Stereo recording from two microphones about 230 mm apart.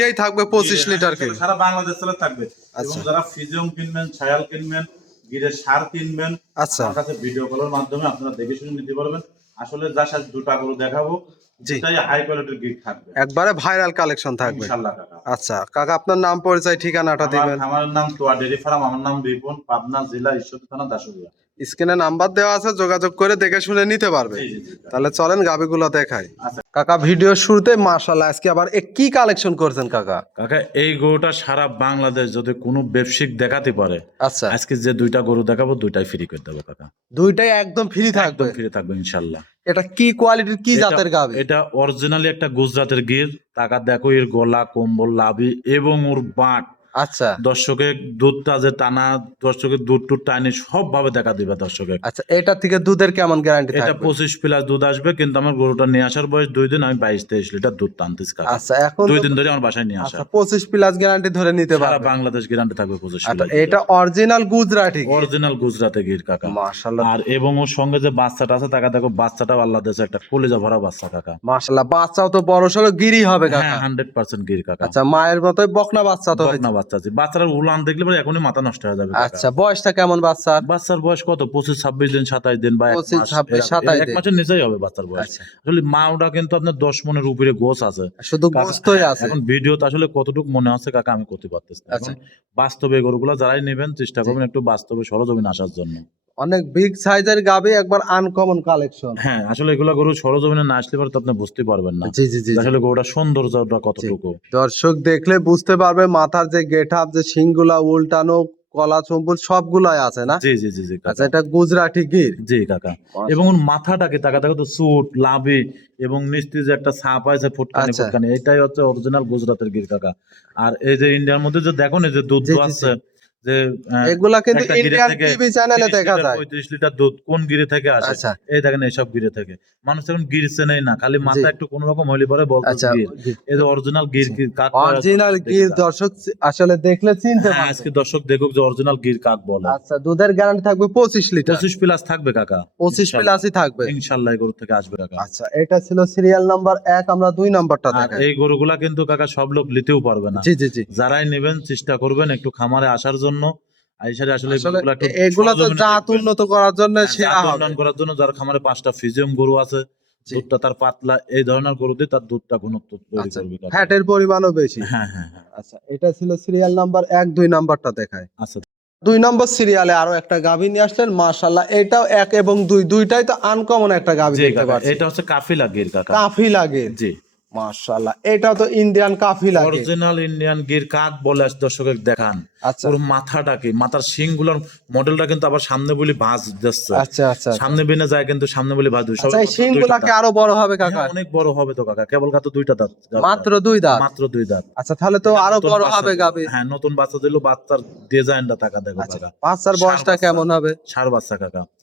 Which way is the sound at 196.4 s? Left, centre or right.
Left.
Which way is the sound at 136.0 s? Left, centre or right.
Centre.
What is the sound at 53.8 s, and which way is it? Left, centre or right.
A man's voice, left.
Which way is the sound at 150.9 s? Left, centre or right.
Left.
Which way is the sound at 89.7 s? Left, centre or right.
Left.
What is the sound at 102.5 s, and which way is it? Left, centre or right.
A man's voice, left.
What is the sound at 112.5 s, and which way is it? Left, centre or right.
A man's voice, left.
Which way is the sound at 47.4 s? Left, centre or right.
Left.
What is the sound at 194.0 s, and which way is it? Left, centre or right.
A man's voice, left.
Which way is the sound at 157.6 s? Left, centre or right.
Left.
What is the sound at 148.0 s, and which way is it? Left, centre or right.
Speech, left.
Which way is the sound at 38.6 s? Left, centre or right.
Left.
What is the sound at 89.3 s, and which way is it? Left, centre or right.
A man's voice, left.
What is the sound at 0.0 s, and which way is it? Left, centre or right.
Speech, centre.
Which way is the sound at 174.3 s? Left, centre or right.
Left.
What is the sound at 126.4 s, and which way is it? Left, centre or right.
A man's voice, left.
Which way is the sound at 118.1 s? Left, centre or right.
Left.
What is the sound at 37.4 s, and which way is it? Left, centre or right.
Speech, left.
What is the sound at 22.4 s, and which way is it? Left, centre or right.
Speech, centre.